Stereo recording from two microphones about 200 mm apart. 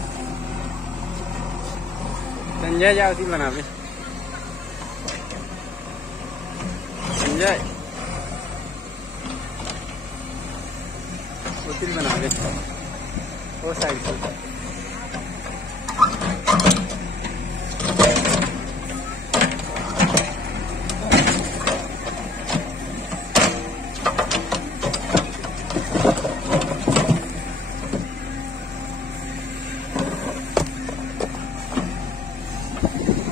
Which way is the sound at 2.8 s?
5° left (ahead or behind).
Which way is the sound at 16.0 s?
Centre (ahead or behind).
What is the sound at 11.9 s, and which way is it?
Speech, 15° right (ahead or behind).